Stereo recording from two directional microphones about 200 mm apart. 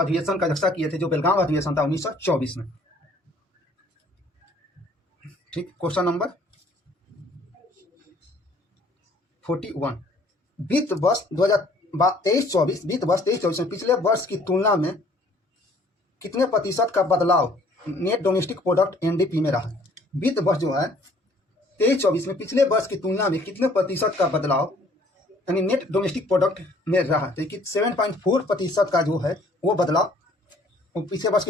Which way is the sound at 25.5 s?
5° left (ahead or behind).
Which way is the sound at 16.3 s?
15° left (ahead or behind).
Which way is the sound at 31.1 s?
20° left (ahead or behind).